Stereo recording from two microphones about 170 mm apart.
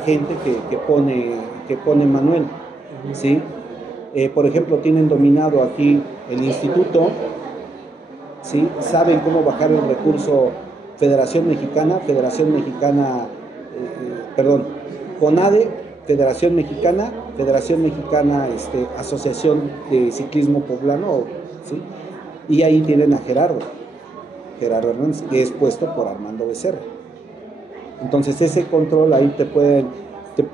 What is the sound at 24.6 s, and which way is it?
A man's voice, 35° left (ahead or behind).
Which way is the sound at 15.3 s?
35° left (ahead or behind).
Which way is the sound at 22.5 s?
35° left (ahead or behind).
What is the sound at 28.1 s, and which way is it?
A man's voice, 35° left (ahead or behind).